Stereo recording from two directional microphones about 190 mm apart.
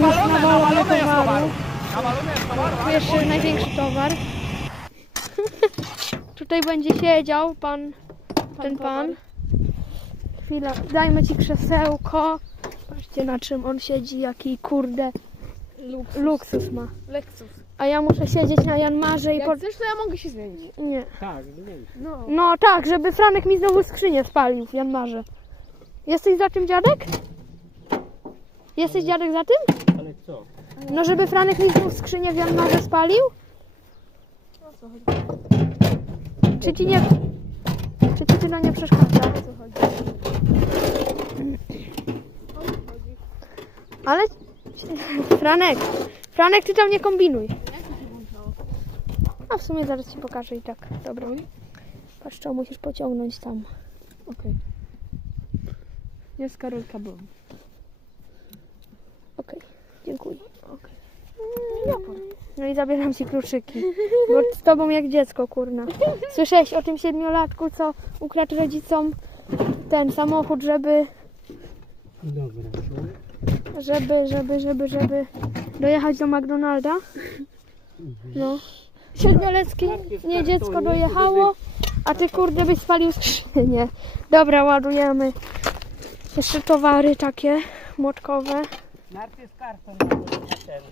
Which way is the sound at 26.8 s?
25° right (ahead or behind).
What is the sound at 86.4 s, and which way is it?
A woman's voice, 5° right (ahead or behind).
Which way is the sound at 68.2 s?
30° right (ahead or behind).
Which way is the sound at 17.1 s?
Centre (ahead or behind).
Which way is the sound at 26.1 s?
15° right (ahead or behind).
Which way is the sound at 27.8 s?
30° right (ahead or behind).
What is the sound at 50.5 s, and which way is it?
Speech, 5° right (ahead or behind).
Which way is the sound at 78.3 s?
30° right (ahead or behind).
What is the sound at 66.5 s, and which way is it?
Speech, 25° right (ahead or behind).